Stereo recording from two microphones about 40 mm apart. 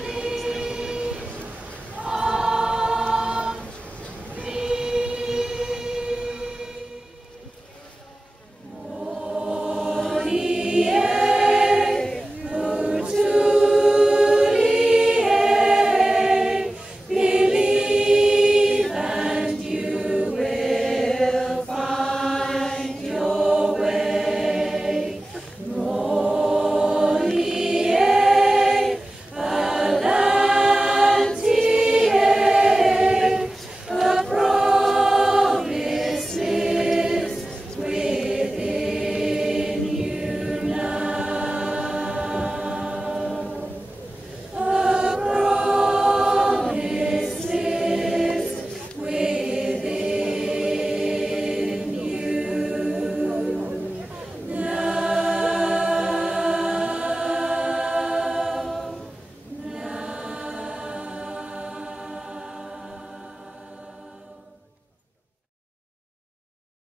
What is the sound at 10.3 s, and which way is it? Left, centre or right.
Choir, centre.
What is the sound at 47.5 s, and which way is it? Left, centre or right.
Choir, centre.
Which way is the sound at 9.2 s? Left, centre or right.
Centre.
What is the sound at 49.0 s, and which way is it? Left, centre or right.
Choir, centre.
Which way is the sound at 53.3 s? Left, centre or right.
Right.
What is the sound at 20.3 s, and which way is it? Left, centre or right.
Chant, centre.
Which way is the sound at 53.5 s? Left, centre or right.
Right.